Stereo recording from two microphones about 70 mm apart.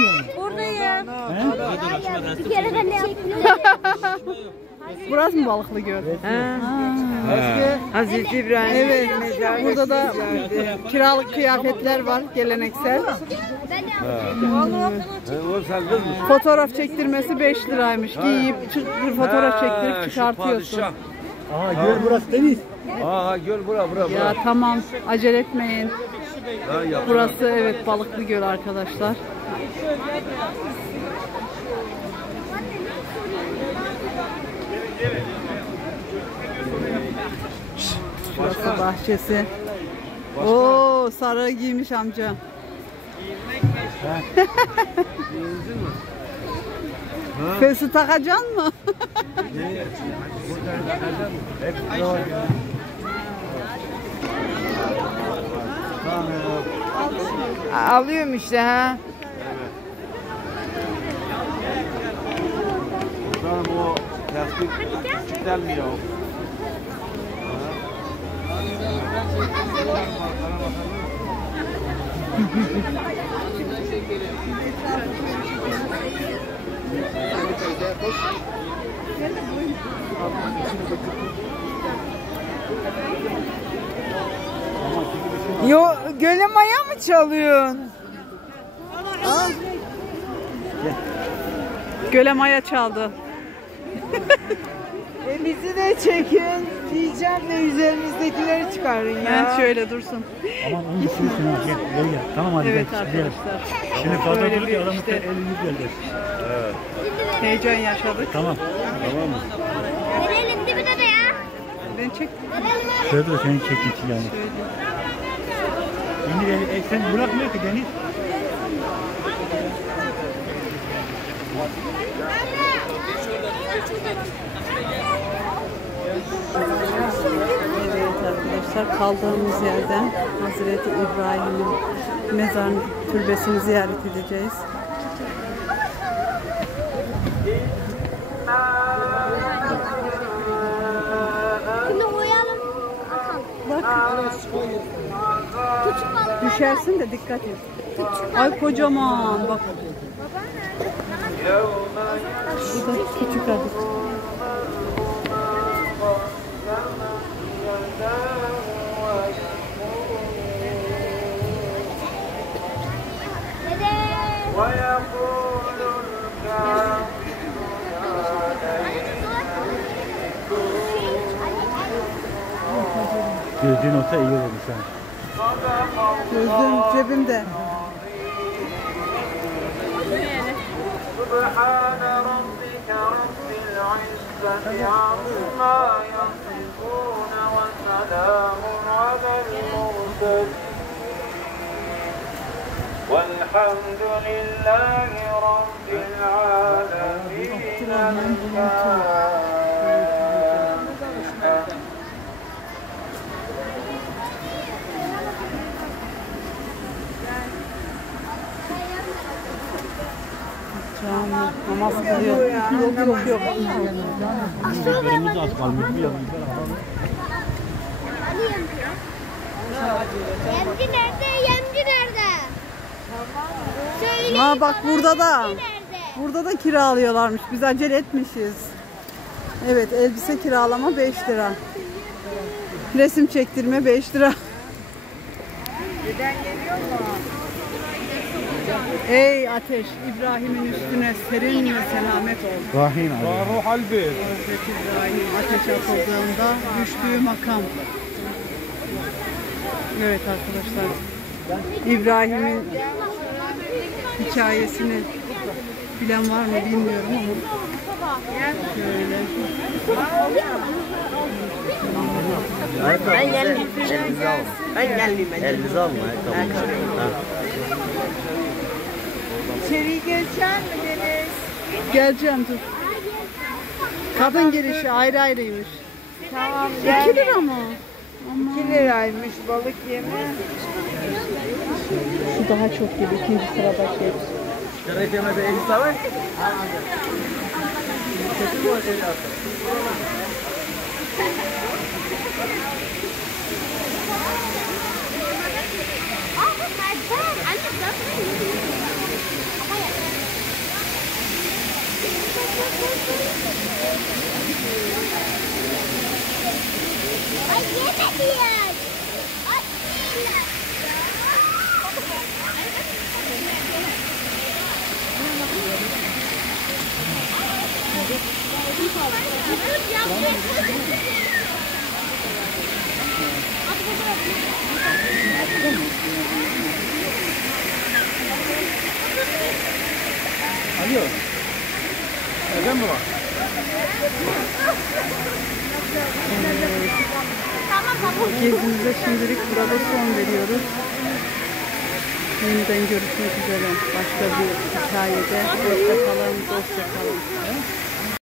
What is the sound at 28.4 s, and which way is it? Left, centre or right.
A man's voice, left.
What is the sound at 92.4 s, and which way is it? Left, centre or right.
Speech, left.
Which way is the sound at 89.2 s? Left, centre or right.
Left.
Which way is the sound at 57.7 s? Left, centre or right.
Centre.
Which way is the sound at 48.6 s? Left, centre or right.
Left.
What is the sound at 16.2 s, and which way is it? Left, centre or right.
Speech, left.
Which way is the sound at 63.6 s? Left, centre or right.
Left.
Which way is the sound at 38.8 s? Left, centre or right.
Left.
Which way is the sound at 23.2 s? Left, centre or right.
Centre.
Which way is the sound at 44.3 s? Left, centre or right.
Left.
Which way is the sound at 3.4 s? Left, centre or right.
Centre.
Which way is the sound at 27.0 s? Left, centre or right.
Left.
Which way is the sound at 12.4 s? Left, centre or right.
Left.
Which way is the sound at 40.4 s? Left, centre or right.
Left.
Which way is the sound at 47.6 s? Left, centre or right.
Left.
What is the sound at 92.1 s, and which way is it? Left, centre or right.
Speech, centre.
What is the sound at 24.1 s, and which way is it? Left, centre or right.
A man's voice, centre.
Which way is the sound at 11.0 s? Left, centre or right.
Left.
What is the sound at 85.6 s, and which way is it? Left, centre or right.
Speech, right.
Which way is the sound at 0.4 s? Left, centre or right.
Left.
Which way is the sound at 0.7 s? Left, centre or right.
Left.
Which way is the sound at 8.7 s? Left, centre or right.
Left.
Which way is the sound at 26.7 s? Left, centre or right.
Centre.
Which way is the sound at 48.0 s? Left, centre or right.
Left.